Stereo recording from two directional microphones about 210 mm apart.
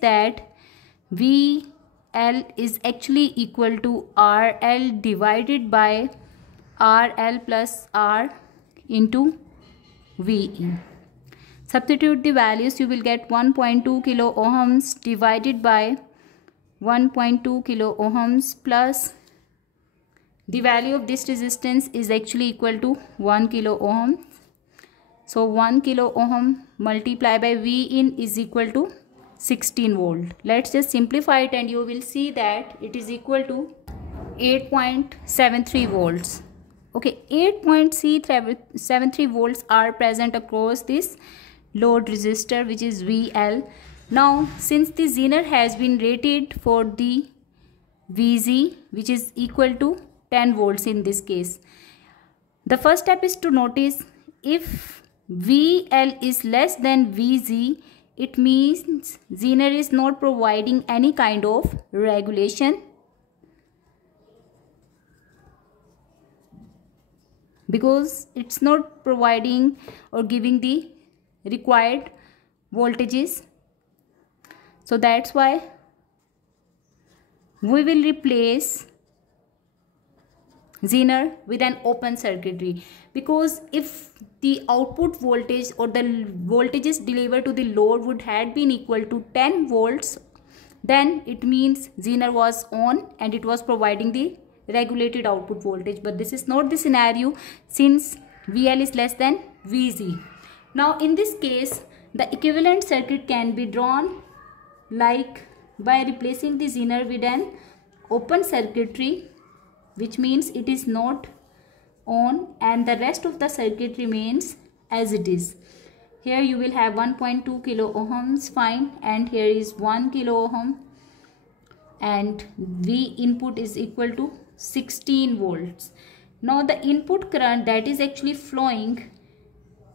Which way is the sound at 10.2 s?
50° left (ahead or behind).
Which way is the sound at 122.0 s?
60° left (ahead or behind).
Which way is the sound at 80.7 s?
45° left (ahead or behind).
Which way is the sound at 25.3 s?
50° left (ahead or behind).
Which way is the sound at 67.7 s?
50° left (ahead or behind).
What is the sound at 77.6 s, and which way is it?
A woman's voice, 45° left (ahead or behind).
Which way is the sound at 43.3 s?
50° left (ahead or behind).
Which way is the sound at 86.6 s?
50° left (ahead or behind).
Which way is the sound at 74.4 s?
45° left (ahead or behind).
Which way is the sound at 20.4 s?
45° left (ahead or behind).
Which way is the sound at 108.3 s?
55° left (ahead or behind).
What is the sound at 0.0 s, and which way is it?
A woman's voice, 50° left (ahead or behind).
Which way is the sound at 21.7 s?
50° left (ahead or behind).